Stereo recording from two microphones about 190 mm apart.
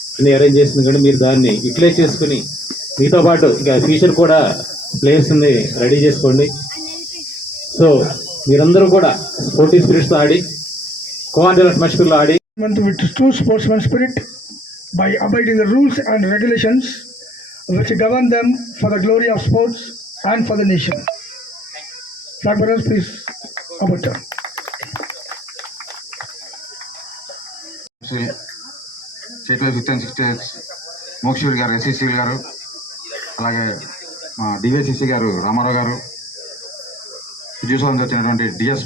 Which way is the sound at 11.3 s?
25° left (ahead or behind).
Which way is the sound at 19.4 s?
40° left (ahead or behind).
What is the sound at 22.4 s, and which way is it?
Speech, 45° left (ahead or behind).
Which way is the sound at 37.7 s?
55° left (ahead or behind).